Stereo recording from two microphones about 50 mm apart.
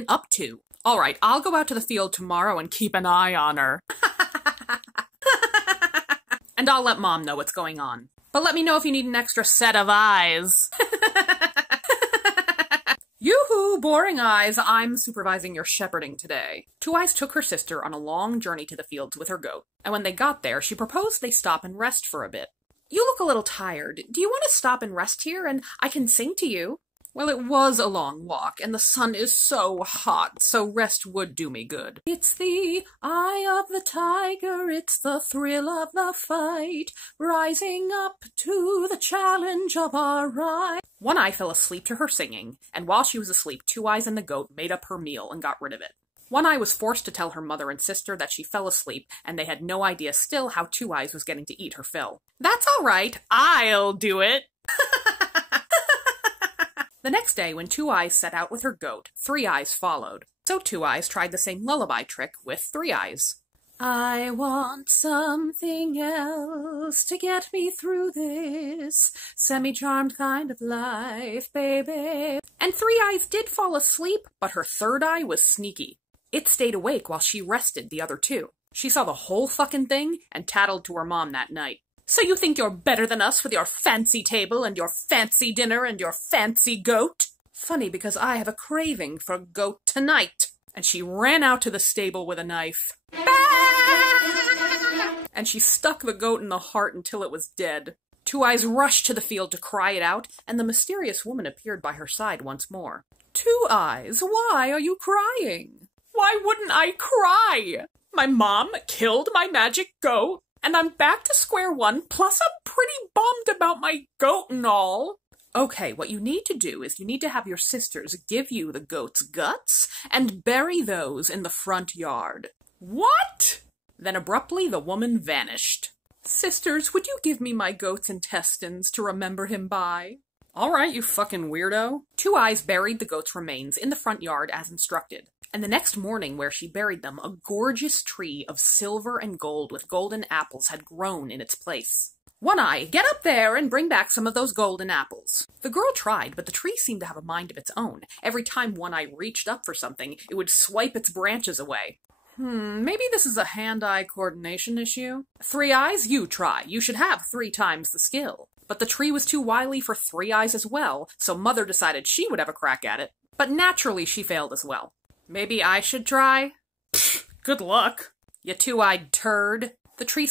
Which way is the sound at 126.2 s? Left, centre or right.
Right.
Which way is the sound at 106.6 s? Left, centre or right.
Right.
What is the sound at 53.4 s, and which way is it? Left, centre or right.
Speech, centre.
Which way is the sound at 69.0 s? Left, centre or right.
Right.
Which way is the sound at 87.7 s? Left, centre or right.
Right.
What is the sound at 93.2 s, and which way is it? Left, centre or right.
Music, right.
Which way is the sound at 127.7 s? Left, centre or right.
Right.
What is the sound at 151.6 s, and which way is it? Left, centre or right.
Speech, centre.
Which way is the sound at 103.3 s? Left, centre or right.
Right.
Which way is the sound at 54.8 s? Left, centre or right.
Right.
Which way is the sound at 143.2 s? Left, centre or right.
Right.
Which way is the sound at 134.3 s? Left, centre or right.
Right.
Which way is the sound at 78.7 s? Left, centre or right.
Right.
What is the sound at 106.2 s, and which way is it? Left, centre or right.
Speech, right.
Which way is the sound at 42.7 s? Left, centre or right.
Right.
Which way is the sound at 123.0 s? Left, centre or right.
Right.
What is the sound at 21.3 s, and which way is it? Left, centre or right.
Speech, right.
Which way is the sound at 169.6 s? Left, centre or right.
Right.